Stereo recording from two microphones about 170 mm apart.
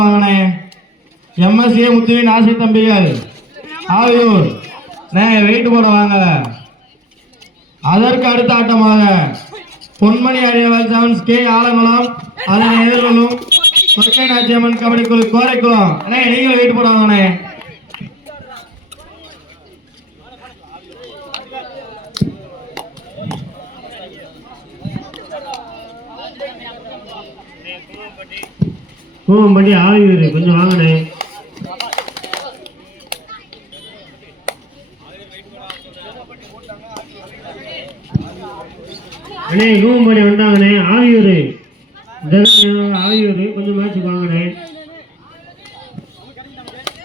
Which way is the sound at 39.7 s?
40° right (ahead or behind).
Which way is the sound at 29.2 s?
45° right (ahead or behind).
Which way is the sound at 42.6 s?
45° right (ahead or behind).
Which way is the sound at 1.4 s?
55° right (ahead or behind).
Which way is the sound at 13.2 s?
20° right (ahead or behind).